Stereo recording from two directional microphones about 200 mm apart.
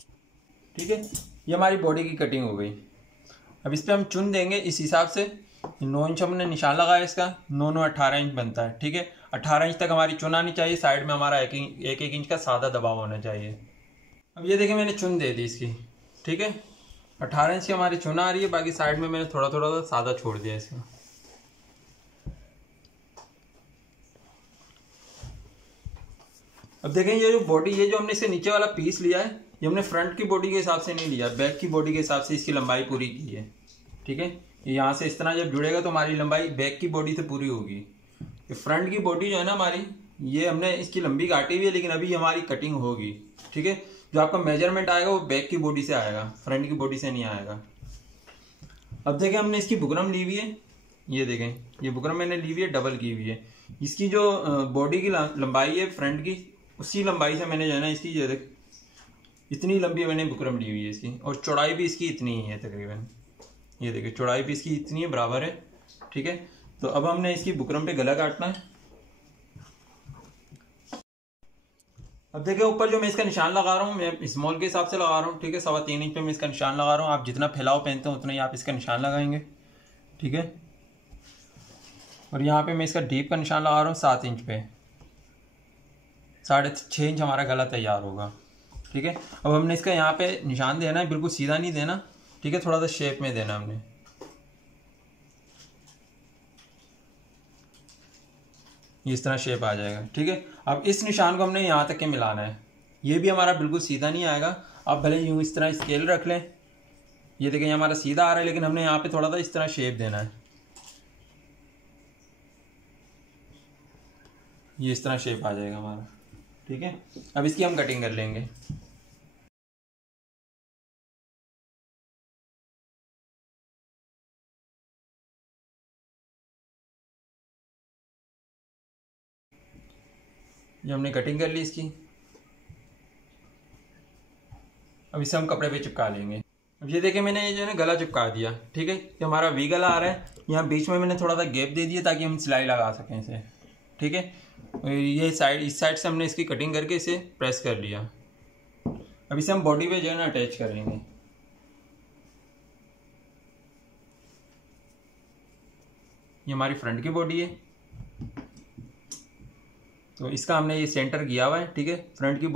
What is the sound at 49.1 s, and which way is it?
Speech, 25° right (ahead or behind).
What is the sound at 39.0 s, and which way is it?
A man's voice, 30° right (ahead or behind).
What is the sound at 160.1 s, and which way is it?
Speech, 10° right (ahead or behind).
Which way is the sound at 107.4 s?
30° right (ahead or behind).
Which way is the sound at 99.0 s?
5° left (ahead or behind).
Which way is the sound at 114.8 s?
25° right (ahead or behind).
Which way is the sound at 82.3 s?
5° right (ahead or behind).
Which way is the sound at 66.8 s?
10° right (ahead or behind).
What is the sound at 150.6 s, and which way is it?
Speech, 40° right (ahead or behind).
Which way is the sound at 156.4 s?
5° right (ahead or behind).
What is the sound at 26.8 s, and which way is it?
A man's voice, 10° right (ahead or behind).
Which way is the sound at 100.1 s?
15° right (ahead or behind).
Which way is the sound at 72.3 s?
15° right (ahead or behind).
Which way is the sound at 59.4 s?
10° right (ahead or behind).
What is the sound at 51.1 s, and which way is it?
Speech, 5° right (ahead or behind).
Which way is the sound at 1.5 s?
25° right (ahead or behind).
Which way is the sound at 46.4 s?
10° right (ahead or behind).